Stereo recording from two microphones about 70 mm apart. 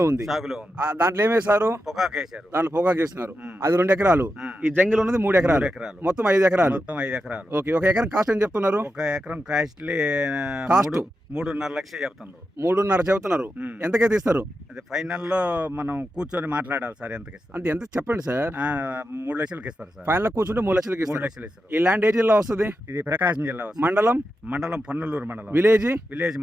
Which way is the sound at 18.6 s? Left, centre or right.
Centre.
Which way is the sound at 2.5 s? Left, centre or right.
Right.